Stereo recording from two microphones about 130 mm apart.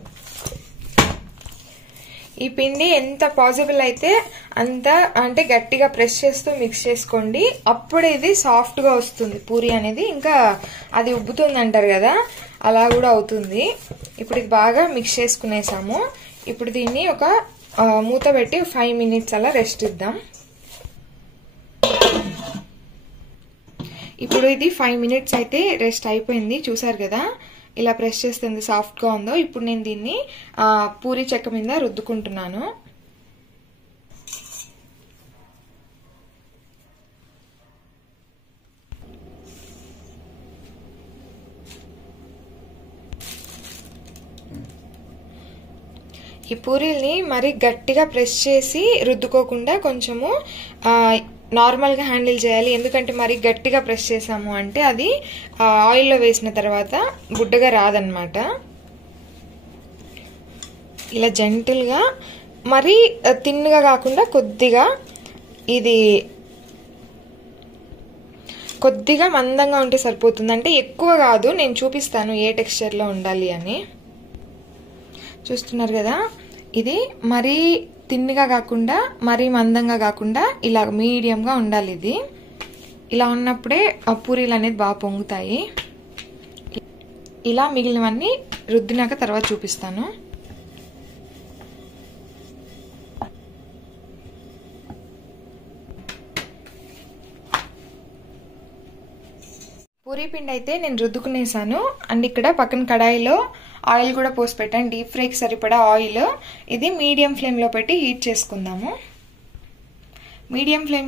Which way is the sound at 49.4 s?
75° right (ahead or behind).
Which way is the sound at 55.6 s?
90° right.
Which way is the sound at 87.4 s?
40° right (ahead or behind).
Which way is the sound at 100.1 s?
30° right (ahead or behind).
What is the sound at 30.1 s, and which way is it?
Speech, 50° right (ahead or behind).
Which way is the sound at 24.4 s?
90° right.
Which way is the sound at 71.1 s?
75° right (ahead or behind).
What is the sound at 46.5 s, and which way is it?
A woman's voice, 65° right (ahead or behind).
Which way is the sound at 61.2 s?
65° right (ahead or behind).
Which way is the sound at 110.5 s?
50° right (ahead or behind).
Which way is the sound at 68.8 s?
45° right (ahead or behind).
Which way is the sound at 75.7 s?
45° right (ahead or behind).